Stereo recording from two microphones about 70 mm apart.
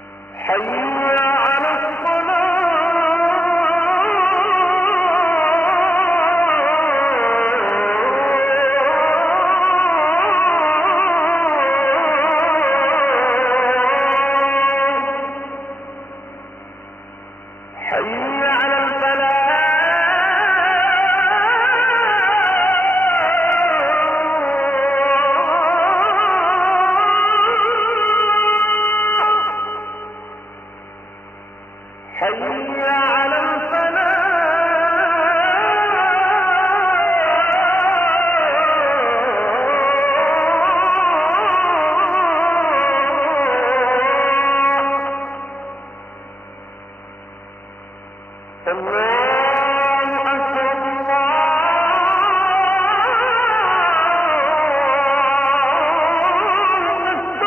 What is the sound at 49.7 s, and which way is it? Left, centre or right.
Music, centre.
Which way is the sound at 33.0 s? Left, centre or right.
Left.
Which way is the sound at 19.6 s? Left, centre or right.
Centre.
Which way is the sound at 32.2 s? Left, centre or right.
Left.